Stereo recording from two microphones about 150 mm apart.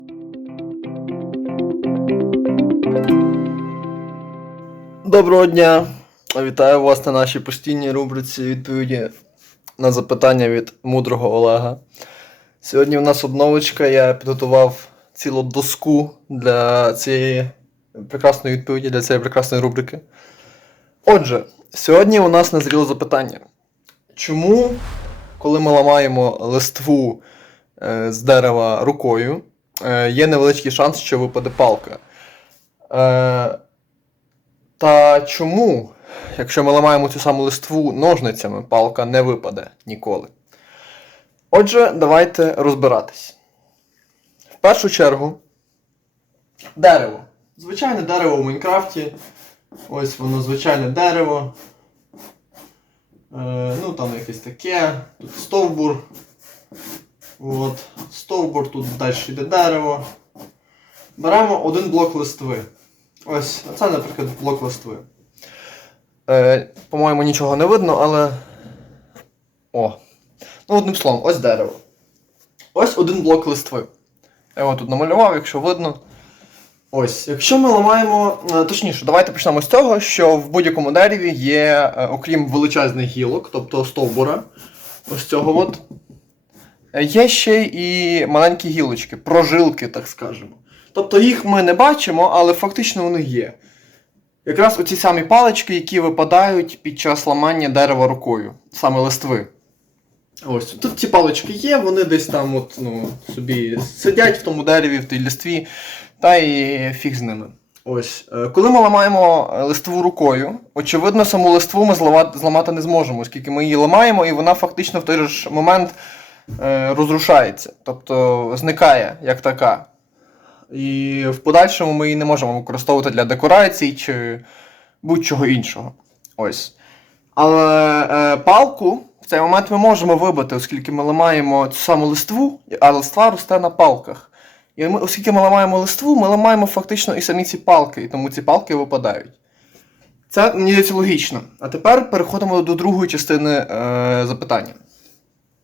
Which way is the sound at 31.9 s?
15° right (ahead or behind).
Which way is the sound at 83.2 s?
15° right (ahead or behind).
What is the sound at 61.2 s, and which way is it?
Speech, 15° right (ahead or behind).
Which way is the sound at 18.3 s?
15° right (ahead or behind).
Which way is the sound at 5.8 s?
10° right (ahead or behind).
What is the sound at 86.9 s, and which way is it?
Speech, 15° right (ahead or behind).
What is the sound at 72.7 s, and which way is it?
Speech, 20° right (ahead or behind).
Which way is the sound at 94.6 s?
10° right (ahead or behind).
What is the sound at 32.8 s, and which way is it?
Speech, 10° right (ahead or behind).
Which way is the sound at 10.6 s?
15° right (ahead or behind).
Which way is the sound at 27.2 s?
15° right (ahead or behind).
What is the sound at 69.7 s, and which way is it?
Speech, 10° right (ahead or behind).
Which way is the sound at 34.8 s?
15° right (ahead or behind).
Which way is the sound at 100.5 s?
20° right (ahead or behind).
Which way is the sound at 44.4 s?
5° right (ahead or behind).